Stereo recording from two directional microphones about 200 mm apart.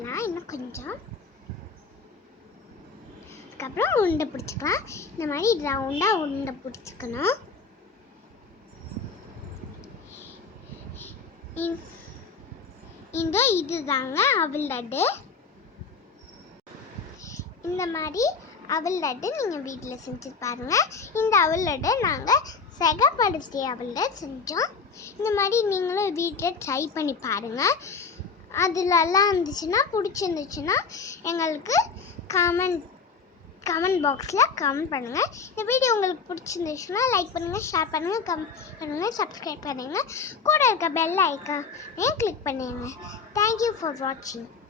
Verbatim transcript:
நான் இன்னும் கொஞ்சம் அதுக்கப்புறம் உருண்டை பிடிச்சிக்கலாம். இந்த மாதிரி ரவுண்டாக உருண்டை பிடிச்சிக்கணும். இந்த இது தாங்க அவல் லட்டு. இந்த மாதிரி அவல் லட்டு நீங்கள் வீட்டில் செஞ்சு பாருங்கள். இந்த அவல் லட்டை நாங்கள் செகப்பரிசி அவலில் செஞ்சோம். இந்த மாதிரி நீங்களும் வீட்டில் ட்ரை பண்ணி பாருங்கள். அது நல்லா இருந்துச்சுன்னா பிடிச்சிருந்துச்சுன்னா எங்களுக்கு கமெண்ட் கமெண்ட் பாக்ஸில் கமெண்ட் பண்ணுங்கள். இந்த வீடியோ உங்களுக்கு பிடிச்சிருந்துச்சுன்னா லைக் பண்ணுங்கள், ஷேர் பண்ணுங்கள், கமெண்ட் பண்ணுங்கள், சப்ஸ்கிரைப் பண்ணுங்கள். கூட இருக்க பெல் ஐக்கானையும் கிளிக் பண்ணுங்கள். தேங்க்யூ ஃபார் வாட்சிங்.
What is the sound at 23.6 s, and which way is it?
A woman's voice, 20° left (ahead or behind).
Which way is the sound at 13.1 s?
10° left (ahead or behind).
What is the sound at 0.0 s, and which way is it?
Music, 15° left (ahead or behind).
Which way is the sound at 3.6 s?
10° left (ahead or behind).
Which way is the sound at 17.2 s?
15° left (ahead or behind).